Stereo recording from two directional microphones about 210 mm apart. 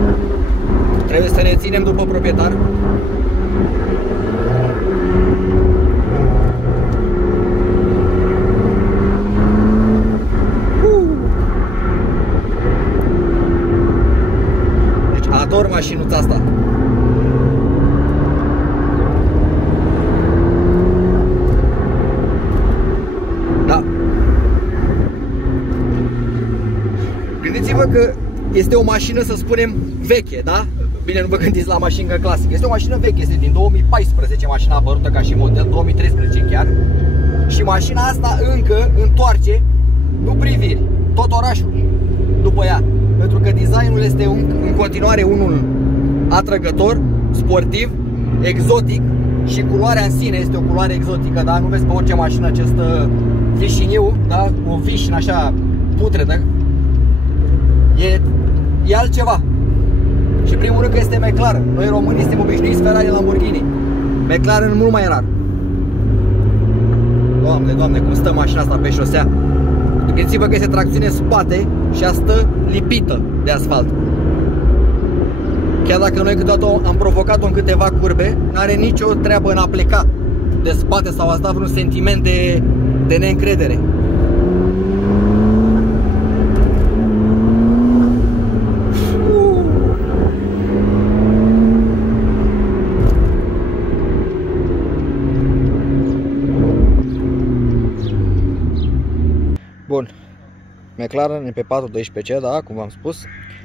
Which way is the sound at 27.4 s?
50° right (ahead or behind).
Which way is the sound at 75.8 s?
45° right (ahead or behind).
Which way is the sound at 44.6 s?
55° right (ahead or behind).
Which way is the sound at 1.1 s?
45° right (ahead or behind).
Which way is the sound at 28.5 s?
50° right (ahead or behind).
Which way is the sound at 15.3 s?
50° right (ahead or behind).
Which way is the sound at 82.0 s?
35° right (ahead or behind).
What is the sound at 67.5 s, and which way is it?
Speech, 55° right (ahead or behind).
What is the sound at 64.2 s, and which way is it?
Speech, 55° right (ahead or behind).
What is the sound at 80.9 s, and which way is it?
Speech, 25° right (ahead or behind).